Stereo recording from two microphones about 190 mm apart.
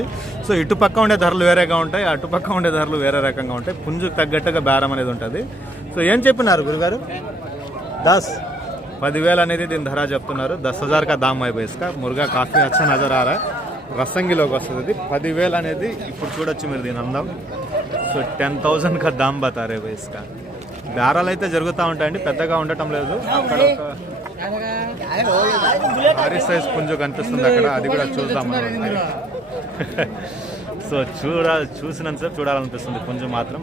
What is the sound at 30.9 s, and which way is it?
A man's voice, 5° right (ahead or behind).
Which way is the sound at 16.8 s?
Centre (ahead or behind).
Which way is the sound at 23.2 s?
55° right (ahead or behind).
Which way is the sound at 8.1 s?
15° left (ahead or behind).